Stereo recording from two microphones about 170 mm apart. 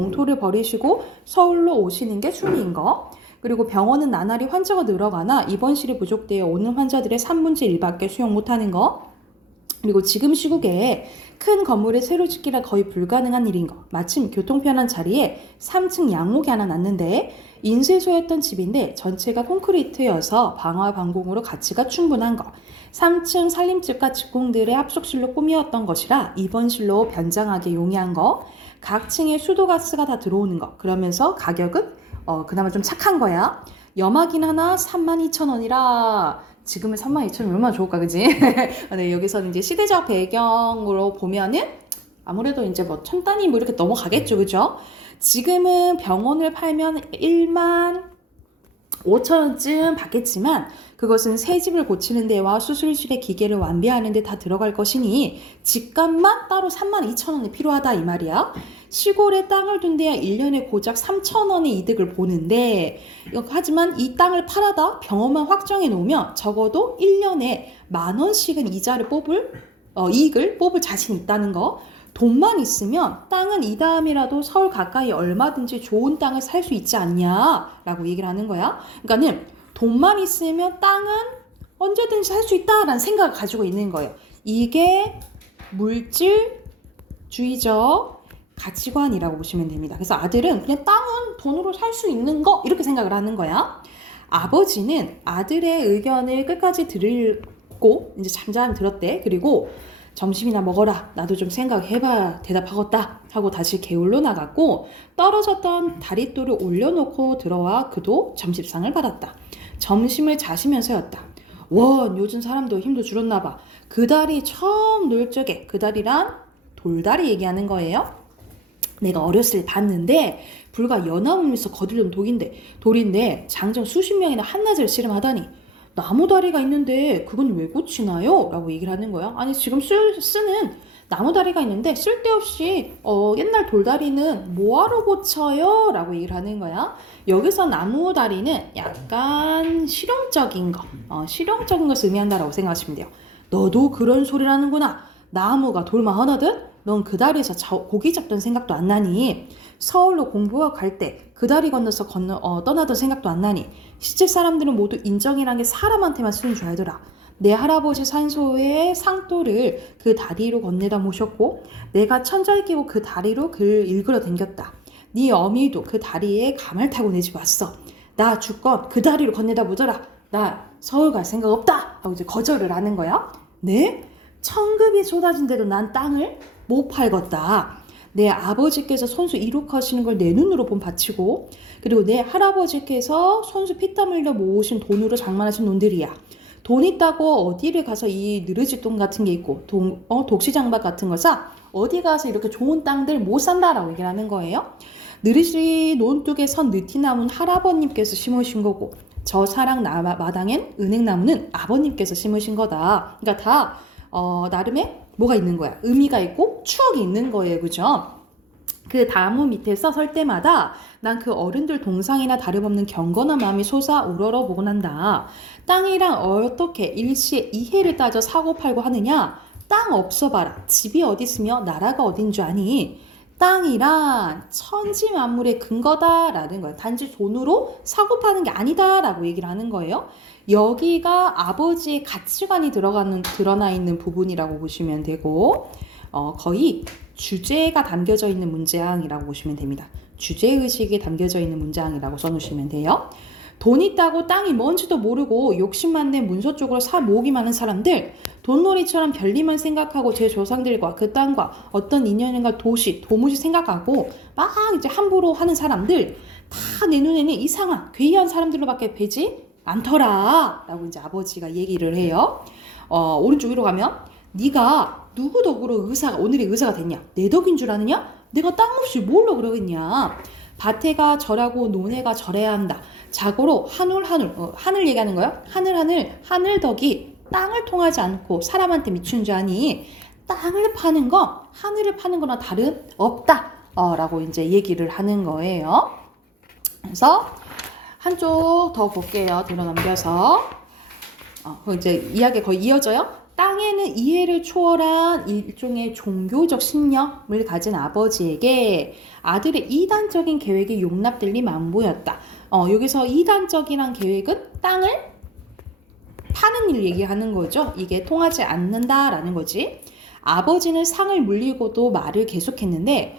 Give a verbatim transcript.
영토를 버리시고 서울로 오시는 게 순위인 거. 그리고 병원은 나날이 환자가 늘어가나 입원실이 부족되어 오는 환자들의 삼분의 일밖에 수용 못하는 거. 그리고 지금 시국에 큰 건물을 새로 짓기라 거의 불가능한 일인 거. 마침 교통편한 자리에 삼 층 양옥이 하나 났는데 인쇄소였던 집인데 전체가 콘크리트여서 방화 방공으로 가치가 충분한 거. 삼 층 살림집과 직공들의 합숙실로 꾸미었던 것이라 입원실로 변장하게 용이한 거. 각 층에 수도가스가 다 들어오는 거. 그러면서 가격은 어, 그나마 좀 착한 거야. 염화긴 하나 삼만 이천 원이라 지금은 삼만 이천 원 얼마나 좋을까, 그지? 네, 여기서는 이제 시대적 배경으로 보면은 아무래도 이제 뭐 천 단위 뭐 이렇게 넘어가겠죠, 그죠? 지금은 병원을 팔면 일만 오천 원쯤 받겠지만 그것은 새 집을 고치는 데와 수술실의 기계를 완비하는 데 다 들어갈 것이니 집값만 따로 삼만 이천 원이 필요하다 이 말이야. 시골에 땅을 둔 데야 일 년에 고작 삼천 원의 이득을 보는데 하지만 이 땅을 팔아다 병원만 확정해 놓으면 적어도 일 년에 만 원씩은 이자를 뽑을 어, 이익을 뽑을 자신 있다는 거. 돈만 있으면 땅은 이 다음이라도 서울 가까이 얼마든지 좋은 땅을 살 수 있지 않냐라고 얘기를 하는 거야. 그러니까는 돈만 있으면 땅은 언제든지 살 수 있다라는 생각을 가지고 있는 거예요. 이게 물질주의적 가치관이라고 보시면 됩니다. 그래서 아들은 그냥 땅은 돈으로 살 수 있는 거 이렇게 생각을 하는 거야. 아버지는 아들의 의견을 끝까지 들고 이제 잠잠 들었대. 그리고 점심이나 먹어라. 나도 좀 생각해봐. 대답하겠다. 하고 다시 개울로 나갔고 떨어졌던 다리돌을 올려놓고 들어와 그도 점심상을 받았다. 점심을 자시면서였다. 원, 요즘 사람도 힘도 줄었나 봐. 그 다리 처음 놀 적에, 그 다리란 돌다리 얘기하는 거예요. 내가 어렸을 때 봤는데 불과 연화문에서 거들던 독인데 돌인데 장정 수십 명이나 한낮을 씨름하다니 나무다리가 있는데 그건 왜 고치나요? 라고 얘기를 하는 거야. 아니 지금 쓰, 쓰는 나무다리가 있는데 쓸데없이 어, 옛날 돌다리는 뭐하러 고쳐요? 라고 얘기를 하는 거야. 여기서 나무다리는 약간 실용적인 거, 어, 실용적인 것을 의미한다라고 생각하시면 돼요. 너도 그런 소리를 하는구나. 나무가 돌만 하나든 넌 그 다리에서 자, 고기 잡던 생각도 안 나니? 서울로 공부하러 갈 때 그 다리 건너서 건너, 어, 떠나던 생각도 안 나니? 시집 사람들은 모두 인정이란 게 사람한테만 쓰는 줄 알더라. 내 할아버지 산소의 상도를 그 다리로 건네다 모셨고 내가 천잘 끼고 그 다리로 글 읽으러 댕겼다. 네 어미도 그 다리에 감을 타고 내 집 왔어. 나 주건 그 다리로 건네다 보더라. 나 서울 갈 생각 없다 하고 이제 거절을 하는 거야. 네? 천금이 쏟아진 대로 난 땅을 못 팔겠다. 내 아버지께서 손수 이룩하시는 걸 내 눈으로 본 밭이고, 그리고 내 할아버지께서 손수 피땀 흘려 모으신 돈으로 장만하신 논들이야. 돈 있다고 어디를 가서 이 느르지돈 같은 게 있고 동, 어, 독시장박 같은 거 사? 어디 가서 이렇게 좋은 땅들 못 산다라고 얘기를 하는 거예요. 느르지 논둑에 선 느티나무는 할아버님께서 심으신 거고, 저 사랑 마당엔 은행나무는 아버님께서 심으신 거다. 그러니까 다 어, 나름의 뭐가 있는 거야? 의미가 있고 추억이 있는 거예요. 그죠? 그 나무 밑에서 설 때마다 난 그 어른들 동상이나 다름없는 경건한 마음이 솟아 우러러 보곤 한다. 땅이랑 어떻게 일시에 이해를 따져 사고 팔고 하느냐? 땅 없어 봐라. 집이 어디 있으며 나라가 어딘 줄 아니? 땅이란 천지 만물의 근거다라는 거예요. 단지 돈으로 사고 파는 게 아니다라고 얘기를 하는 거예요. 여기가 아버지의 가치관이 들어가는, 드러나 있는 부분이라고 보시면 되고, 어, 거의 주제가 담겨져 있는 문장이라고 보시면 됩니다. 주제의식이 담겨져 있는 문장이라고 써놓으시면 돼요. 돈 있다고 땅이 뭔지도 모르고 욕심만 낸 문서 쪽으로 사 모으기만 하는 사람들, 돈놀이처럼 별일만 생각하고 제 조상들과 그 땅과 어떤 인연인가 도시, 도무지 생각하고 막 이제 함부로 하는 사람들, 다 내 눈에는 이상한 괴이한 사람들로밖에 되지 않더라 라고 이제 아버지가 얘기를 해요. 어, 오른쪽 위로 가면, 네가 누구 덕으로 의사가, 오늘의 의사가 됐냐? 내 덕인 줄 아느냐? 내가 땅 없이 뭘로 그러겠냐? 밭에가 절하고 논에가 절해야 한다. 자고로 하늘 하늘 어, 하늘 얘기하는 거야. 하늘 하늘 하늘 덕이 땅을 통하지 않고 사람한테 미치는 줄 아니? 땅을 파는 거 하늘을 파는 거나 다름 없다 어, 라고 이제 얘기를 하는 거예요. 그래서 한쪽 더 볼게요. 뒤로 넘겨서 어, 이제 이야기 거의 이어져요. 땅에는 이해를 초월한 일종의 종교적 신념을 가진 아버지에게 아들의 이단적인 계획이 용납될 리 만무였다. 어, 여기서 이단적이란 계획은 땅을 파는 일 얘기하는 거죠. 이게 통하지 않는다라는 거지. 아버지는 상을 물리고도 말을 계속했는데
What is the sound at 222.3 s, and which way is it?
A woman's voice, 40° right (ahead or behind).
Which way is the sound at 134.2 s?
30° right (ahead or behind).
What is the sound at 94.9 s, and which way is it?
A woman's voice, 25° right (ahead or behind).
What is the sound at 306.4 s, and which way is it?
A woman's voice, 50° right (ahead or behind).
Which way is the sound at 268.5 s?
25° right (ahead or behind).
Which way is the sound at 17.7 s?
20° right (ahead or behind).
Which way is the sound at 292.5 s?
55° right (ahead or behind).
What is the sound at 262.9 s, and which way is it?
A woman's voice, 45° right (ahead or behind).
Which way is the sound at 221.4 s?
40° right (ahead or behind).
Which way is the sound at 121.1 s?
55° right (ahead or behind).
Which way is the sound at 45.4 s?
20° right (ahead or behind).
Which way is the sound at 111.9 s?
30° right (ahead or behind).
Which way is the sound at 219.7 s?
30° right (ahead or behind).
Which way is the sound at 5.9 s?
35° right (ahead or behind).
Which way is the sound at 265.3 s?
20° right (ahead or behind).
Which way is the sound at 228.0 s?
50° right (ahead or behind).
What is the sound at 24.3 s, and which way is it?
A woman's voice, 30° right (ahead or behind).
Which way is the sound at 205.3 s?
30° right (ahead or behind).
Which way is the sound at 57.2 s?
35° right (ahead or behind).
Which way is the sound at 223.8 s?
30° right (ahead or behind).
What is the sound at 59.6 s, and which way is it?
A woman's voice, 35° right (ahead or behind).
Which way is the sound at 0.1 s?
25° right (ahead or behind).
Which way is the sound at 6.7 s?
25° right (ahead or behind).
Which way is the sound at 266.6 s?
35° right (ahead or behind).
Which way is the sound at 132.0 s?
45° right (ahead or behind).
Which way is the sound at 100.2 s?
45° right (ahead or behind).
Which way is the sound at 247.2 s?
45° right (ahead or behind).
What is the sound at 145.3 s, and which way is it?
A woman's voice, 25° right (ahead or behind).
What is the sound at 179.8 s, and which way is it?
Speech, 55° right (ahead or behind).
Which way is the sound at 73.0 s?
45° right (ahead or behind).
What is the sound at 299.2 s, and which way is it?
A woman's voice, 30° right (ahead or behind).